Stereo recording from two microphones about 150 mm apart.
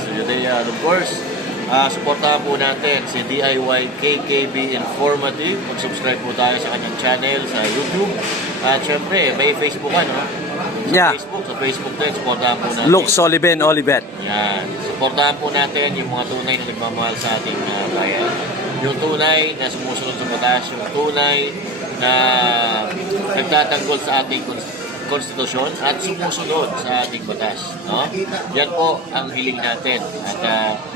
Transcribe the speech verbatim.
So today, uh, of course, uh, supportahan po natin si D I Y K K B Informative. Mag-subscribe po tayo sa kanyang channel sa YouTube. At uh, syempre, may Facebook ano? Sa yeah. Facebook, sa Facebook din, supportahan po natin. Luke Soliben Olivet. Yan. Supportahan po natin yung mga tunay na nagmamahal sa ating uh, bayan. Yung tunay na sumusunod sa batas, yung tunay na nagtatanggol sa ating konstitusyon at sumusunod sa ating batas. No? Yan po ang hiling natin. At uh,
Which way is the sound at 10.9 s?
20° left (ahead or behind).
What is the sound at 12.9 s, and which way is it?
A man's voice, 20° left (ahead or behind).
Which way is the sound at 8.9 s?
25° right (ahead or behind).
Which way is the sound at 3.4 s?
25° right (ahead or behind).